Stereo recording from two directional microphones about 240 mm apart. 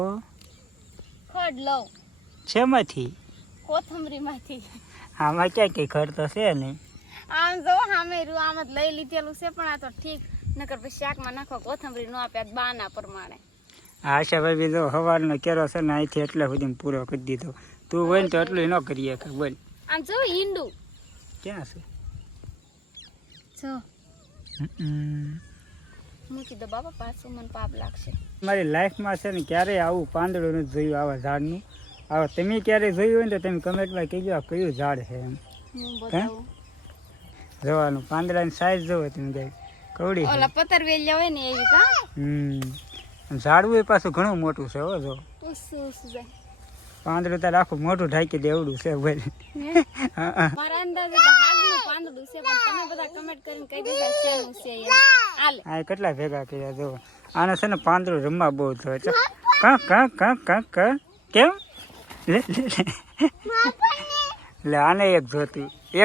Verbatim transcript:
ખડ લઉં. શેમાંથી? કોથમરીમાંથી. આમાં ક્યાં કઈ ખડ તો છે નહીં. આમ જો સામે રૂ આમ જ લઈ લીધેલું છે પણ આ તો ઠીક નકર પછી શાકમાં નાખો કોથમરી ન આપ્યા બાના પ્રમાણે. આશા ભાઈ જો સવારનો કેરો છે ને અહીંથી એટલે સુધી પૂરો કરી દીધો. તું હોય ને તો એટલું ન કરીએ કે બોલ. આમ જો ઈંડું ક્યાં છે? જો મૂકી દો બાપા, પાછું મને પાપ લાગશે. મારી લાઈફમાં છે ને ક્યારેય આવું પાંદડું નથી જોયું આવા ઝાડનું. આવા તમે ક્યારેય જોયું હોય ને તો તમે કમેન્ટમાં કહેજો આ કયું ઝાડ છે એમ. જોવાનું પાંદડાની સાઈઝ જોવો તમે કઈ કવડી ઓલા પતર વેલ્યા હોય ને એવી કા. હમ ઝાડવું એ પાછું ઘણું મોટું છે હો. જો પાંદડું તાર આખું મોટું ઢાંકી દે એવડું છે ભાઈ. મારા અંદાજે તો હાગનું પાંદડું છે પણ તમે બધા કમેન્ટ કરીને કહી દેજો શેનું છે એમ. હાલે આ કેટલા ભેગા કર્યા જો. આને છે ને પાંદડું રમવા બહુ થાય છે. કા કા કા કા કા કેમ લે લે લે આને એક જોતું એક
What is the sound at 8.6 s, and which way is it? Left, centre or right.
Speech, right.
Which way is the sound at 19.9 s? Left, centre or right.
Centre.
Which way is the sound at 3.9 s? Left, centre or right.
Centre.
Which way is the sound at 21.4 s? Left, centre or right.
Centre.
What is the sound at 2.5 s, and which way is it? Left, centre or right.
Speech, centre.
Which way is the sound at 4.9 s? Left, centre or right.
Centre.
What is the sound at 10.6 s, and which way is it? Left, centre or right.
Speech, centre.